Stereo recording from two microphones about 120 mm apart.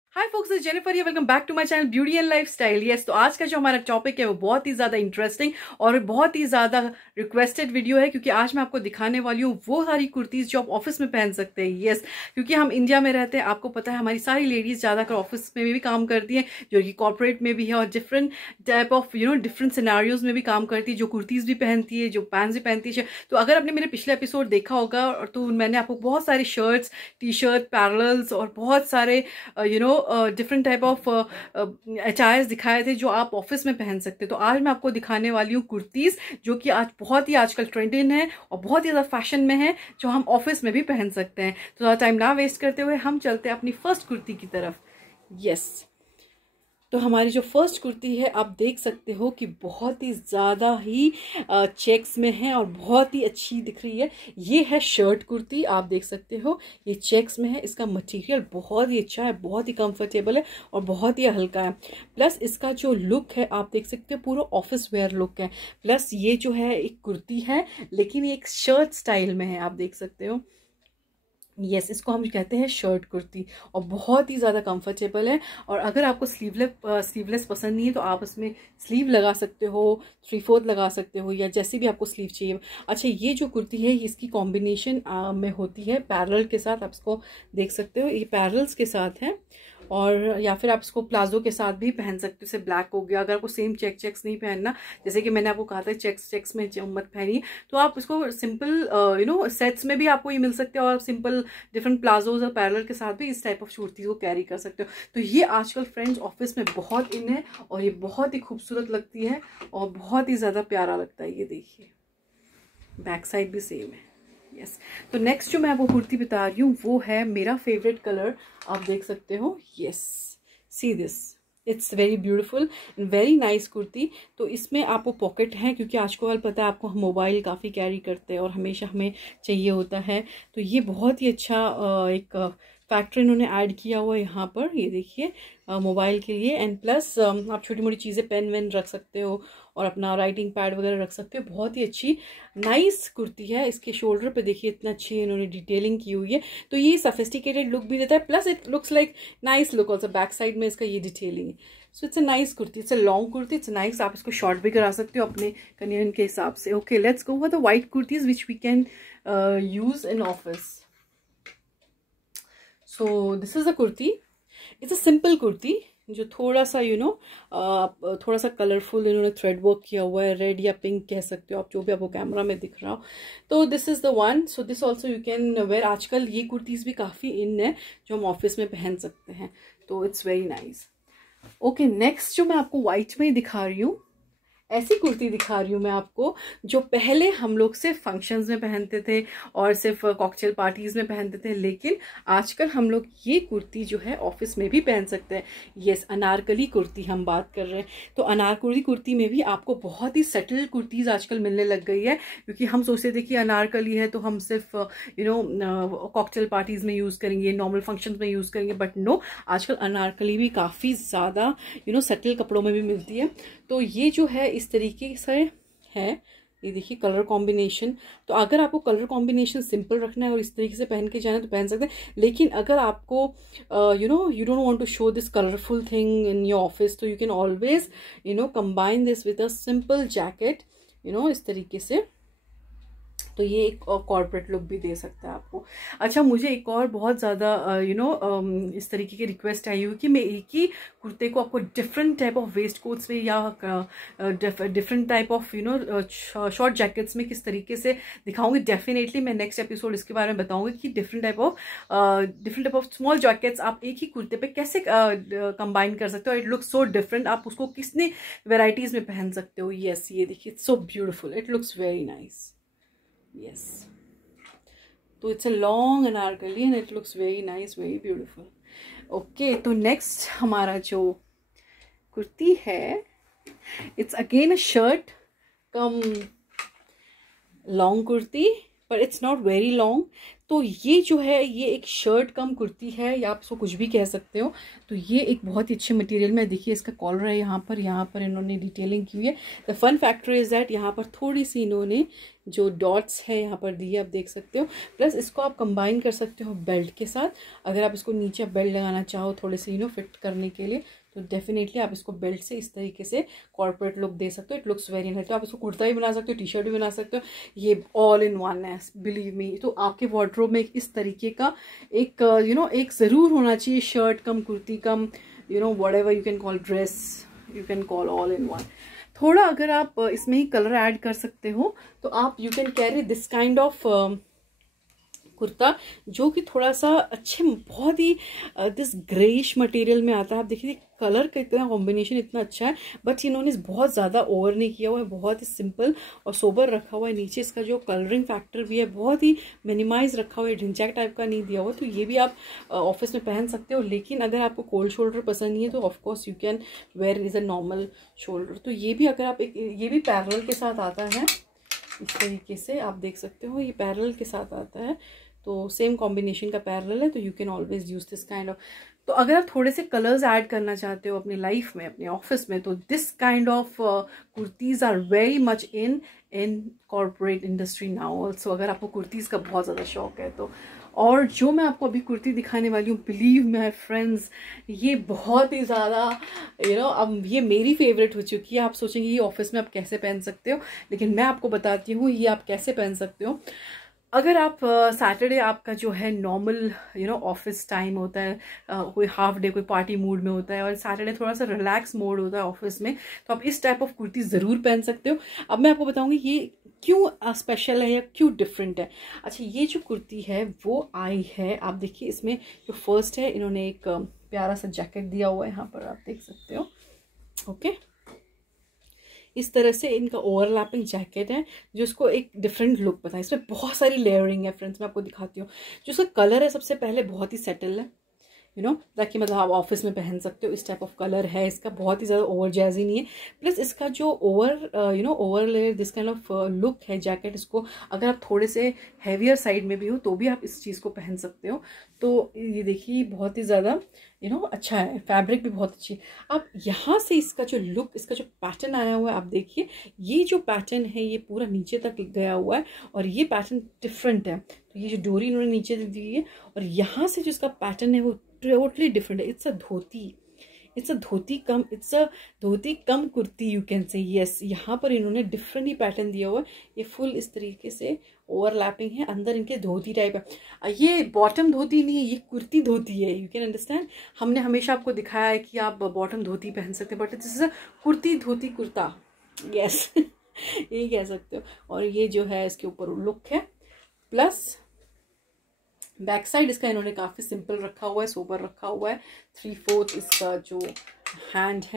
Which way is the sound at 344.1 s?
60° right (ahead or behind).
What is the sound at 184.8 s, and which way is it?
Speech, 50° right (ahead or behind).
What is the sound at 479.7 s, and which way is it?
Speech, 45° right (ahead or behind).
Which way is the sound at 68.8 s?
30° right (ahead or behind).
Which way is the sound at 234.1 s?
30° right (ahead or behind).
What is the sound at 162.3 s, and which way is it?
Speech, 25° right (ahead or behind).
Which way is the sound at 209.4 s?
35° right (ahead or behind).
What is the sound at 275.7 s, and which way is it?
Speech, 45° right (ahead or behind).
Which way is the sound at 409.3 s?
55° right (ahead or behind).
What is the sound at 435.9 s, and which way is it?
A woman's voice, 45° right (ahead or behind).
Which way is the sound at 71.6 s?
30° right (ahead or behind).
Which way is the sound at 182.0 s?
35° right (ahead or behind).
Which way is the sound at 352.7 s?
50° right (ahead or behind).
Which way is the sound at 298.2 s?
45° right (ahead or behind).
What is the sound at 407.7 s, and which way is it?
Speech, 50° right (ahead or behind).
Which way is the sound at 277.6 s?
50° right (ahead or behind).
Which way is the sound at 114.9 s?
15° right (ahead or behind).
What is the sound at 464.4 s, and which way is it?
Speech, 20° right (ahead or behind).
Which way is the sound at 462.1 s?
60° right (ahead or behind).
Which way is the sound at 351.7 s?
65° right (ahead or behind).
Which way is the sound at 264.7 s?
50° right (ahead or behind).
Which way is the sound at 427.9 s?
30° right (ahead or behind).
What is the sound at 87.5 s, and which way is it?
Speech, 70° right (ahead or behind).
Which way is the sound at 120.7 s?
60° right (ahead or behind).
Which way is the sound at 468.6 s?
45° right (ahead or behind).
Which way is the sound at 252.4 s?
15° right (ahead or behind).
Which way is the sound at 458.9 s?
55° right (ahead or behind).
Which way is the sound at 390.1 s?
15° right (ahead or behind).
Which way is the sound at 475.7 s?
40° right (ahead or behind).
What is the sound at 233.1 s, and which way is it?
Speech, 45° right (ahead or behind).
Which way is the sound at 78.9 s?
35° right (ahead or behind).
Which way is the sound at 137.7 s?
55° right (ahead or behind).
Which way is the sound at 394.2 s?
40° right (ahead or behind).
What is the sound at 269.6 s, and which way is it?
Speech, 25° right (ahead or behind).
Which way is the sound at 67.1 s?
40° right (ahead or behind).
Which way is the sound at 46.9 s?
60° right (ahead or behind).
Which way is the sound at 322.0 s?
35° right (ahead or behind).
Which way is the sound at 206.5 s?
15° right (ahead or behind).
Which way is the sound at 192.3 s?
35° right (ahead or behind).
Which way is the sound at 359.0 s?
25° right (ahead or behind).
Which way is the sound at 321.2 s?
20° right (ahead or behind).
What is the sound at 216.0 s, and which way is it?
Speech, 50° right (ahead or behind).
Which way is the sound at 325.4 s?
45° right (ahead or behind).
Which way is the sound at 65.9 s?
75° right (ahead or behind).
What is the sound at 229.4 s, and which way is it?
Speech, 50° right (ahead or behind).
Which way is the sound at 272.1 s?
25° right (ahead or behind).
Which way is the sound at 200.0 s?
35° right (ahead or behind).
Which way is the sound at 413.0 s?
55° right (ahead or behind).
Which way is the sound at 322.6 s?
45° right (ahead or behind).